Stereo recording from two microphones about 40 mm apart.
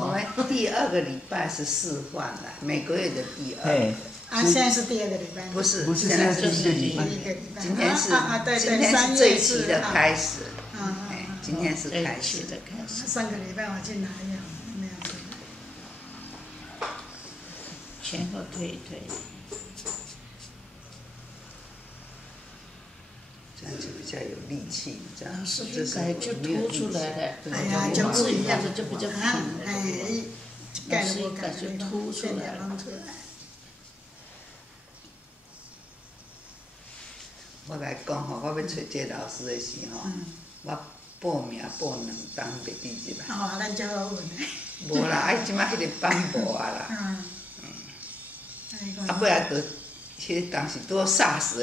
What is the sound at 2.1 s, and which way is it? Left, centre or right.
Speech, right.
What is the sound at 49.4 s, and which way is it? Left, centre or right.
Speech, right.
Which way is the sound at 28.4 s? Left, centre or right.
Centre.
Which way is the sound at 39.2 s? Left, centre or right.
Right.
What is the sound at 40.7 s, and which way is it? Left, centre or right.
Speech, centre.